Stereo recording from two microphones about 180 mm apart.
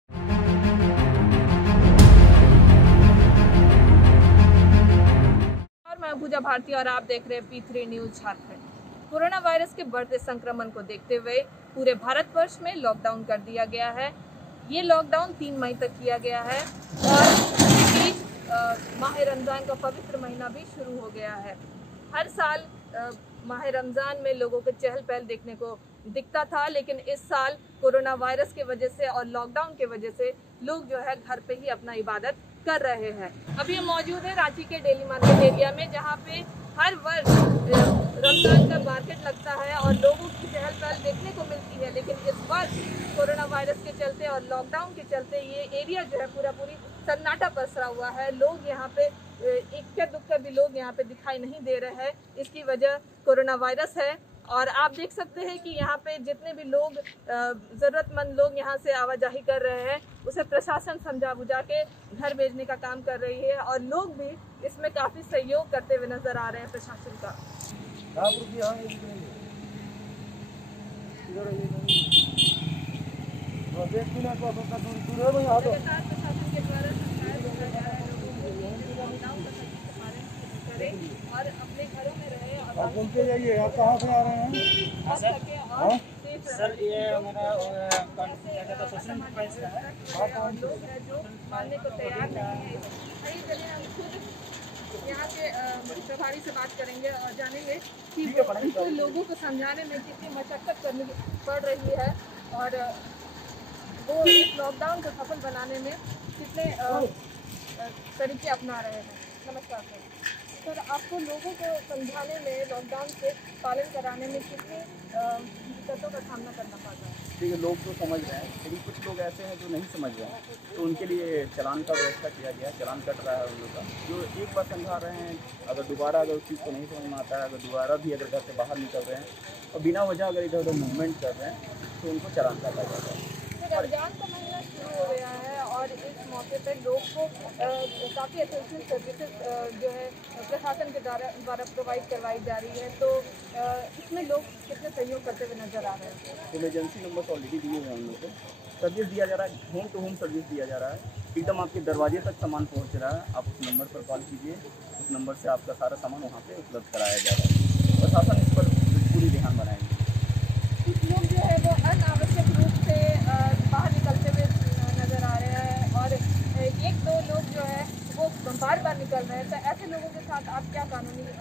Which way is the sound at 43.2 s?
Centre (ahead or behind).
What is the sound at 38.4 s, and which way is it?
A woman's voice, centre (ahead or behind).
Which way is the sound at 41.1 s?
Centre (ahead or behind).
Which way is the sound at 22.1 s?
Centre (ahead or behind).